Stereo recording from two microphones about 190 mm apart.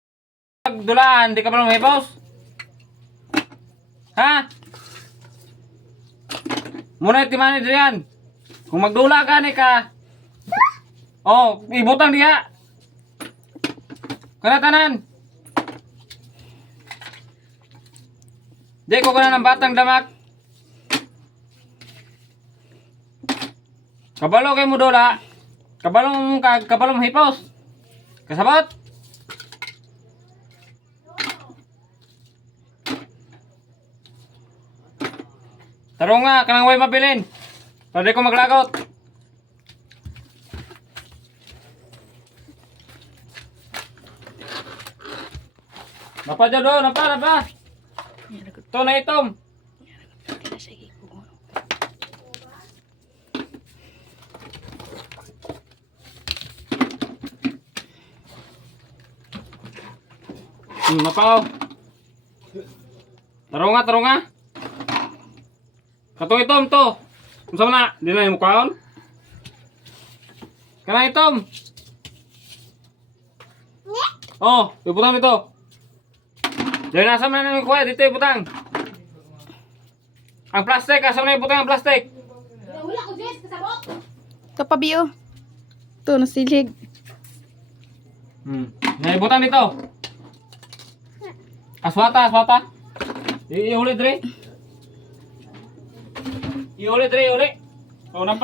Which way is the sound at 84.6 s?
Centre (ahead or behind).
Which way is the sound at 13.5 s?
25° left (ahead or behind).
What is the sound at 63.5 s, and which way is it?
Speech, 5° left (ahead or behind).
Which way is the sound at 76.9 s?
10° right (ahead or behind).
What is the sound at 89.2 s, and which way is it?
Speech, 5° right (ahead or behind).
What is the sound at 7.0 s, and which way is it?
Speech, 10° right (ahead or behind).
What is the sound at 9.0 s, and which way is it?
Speech, 5° right (ahead or behind).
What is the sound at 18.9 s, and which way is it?
Speech, 5° right (ahead or behind).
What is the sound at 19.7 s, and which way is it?
A man's voice, 5° right (ahead or behind).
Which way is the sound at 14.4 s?
10° right (ahead or behind).